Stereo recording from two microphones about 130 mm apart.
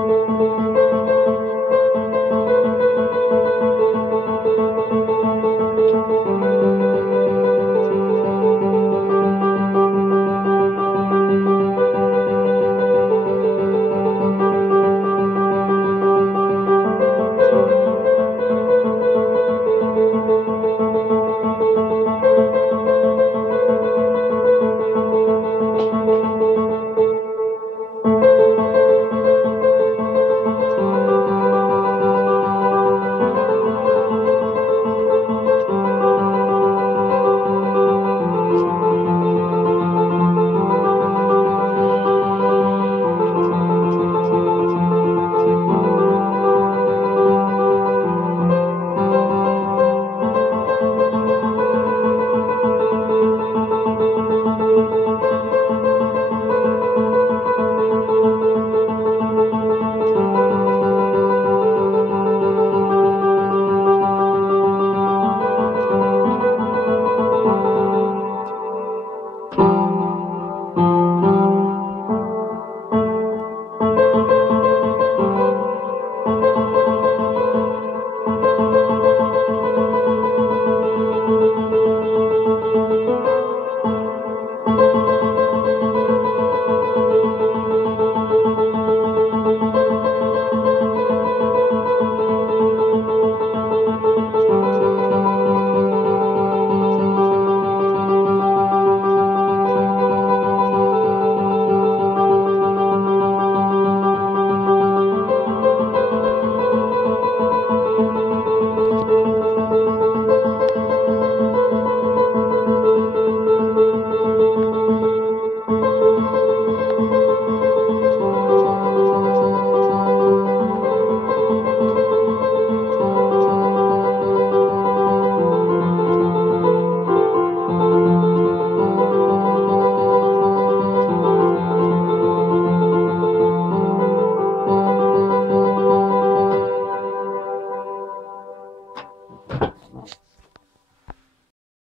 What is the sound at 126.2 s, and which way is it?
Music, 45° right (ahead or behind).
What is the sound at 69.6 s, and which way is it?
Music, 10° right (ahead or behind).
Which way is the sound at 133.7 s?
35° right (ahead or behind).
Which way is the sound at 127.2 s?
25° right (ahead or behind).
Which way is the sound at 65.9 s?
5° right (ahead or behind).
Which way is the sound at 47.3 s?
5° right (ahead or behind).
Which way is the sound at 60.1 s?
5° right (ahead or behind).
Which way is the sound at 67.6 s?
10° right (ahead or behind).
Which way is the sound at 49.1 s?
10° right (ahead or behind).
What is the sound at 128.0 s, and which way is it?
Music, 45° right (ahead or behind).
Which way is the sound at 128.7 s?
30° right (ahead or behind).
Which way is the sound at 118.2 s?
30° right (ahead or behind).